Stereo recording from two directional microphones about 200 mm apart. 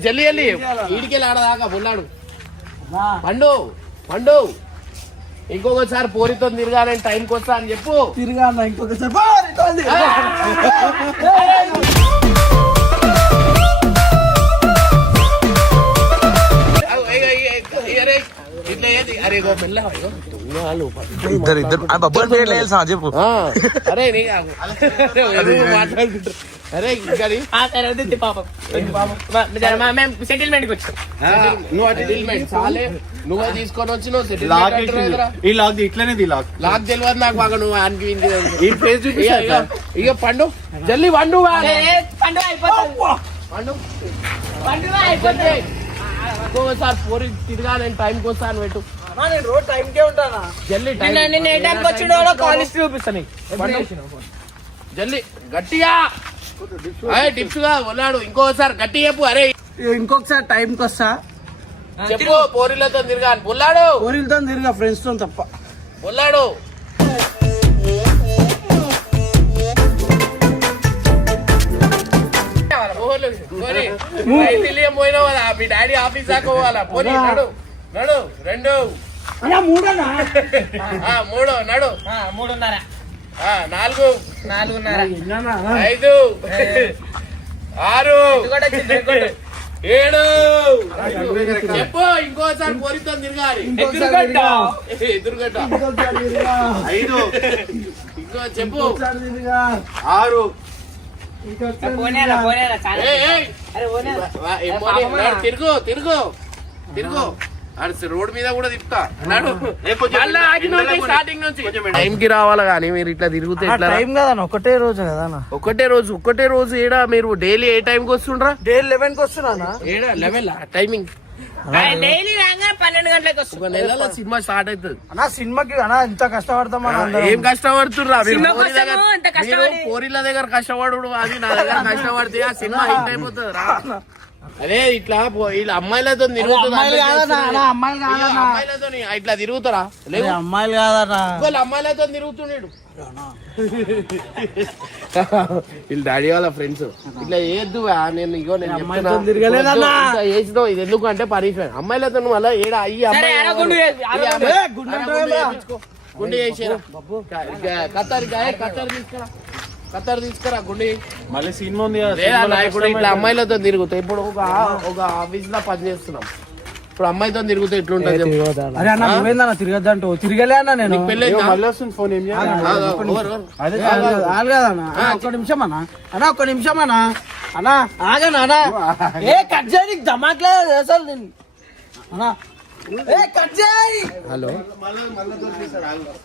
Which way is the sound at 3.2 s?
25° left (ahead or behind).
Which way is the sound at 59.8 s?
10° right (ahead or behind).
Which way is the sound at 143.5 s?
Centre (ahead or behind).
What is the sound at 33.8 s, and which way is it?
Speech, 20° right (ahead or behind).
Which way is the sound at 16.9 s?
55° right (ahead or behind).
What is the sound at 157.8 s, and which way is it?
Speech, 20° left (ahead or behind).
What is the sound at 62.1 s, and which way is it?
A man's voice, 30° left (ahead or behind).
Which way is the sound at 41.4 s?
Centre (ahead or behind).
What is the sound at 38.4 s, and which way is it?
Speech, 35° left (ahead or behind).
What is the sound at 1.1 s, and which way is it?
A woman's voice, 25° left (ahead or behind).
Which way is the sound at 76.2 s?
Centre (ahead or behind).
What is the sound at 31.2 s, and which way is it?
A man's voice, 55° right (ahead or behind).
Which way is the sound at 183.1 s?
55° left (ahead or behind).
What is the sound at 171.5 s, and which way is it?
Speech, 20° left (ahead or behind).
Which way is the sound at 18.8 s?
55° right (ahead or behind).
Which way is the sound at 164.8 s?
Centre (ahead or behind).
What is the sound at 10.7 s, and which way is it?
Speech, 15° right (ahead or behind).